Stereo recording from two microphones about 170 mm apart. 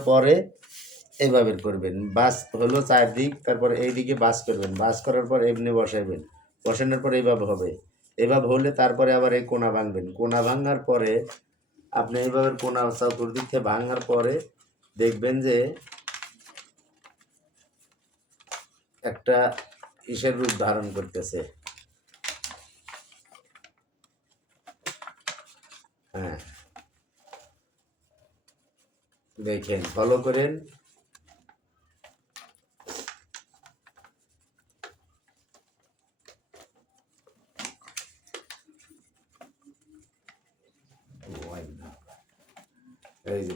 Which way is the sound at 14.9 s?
30° right (ahead or behind).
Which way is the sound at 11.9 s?
25° right (ahead or behind).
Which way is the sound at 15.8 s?
10° right (ahead or behind).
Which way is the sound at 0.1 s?
50° right (ahead or behind).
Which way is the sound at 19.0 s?
30° right (ahead or behind).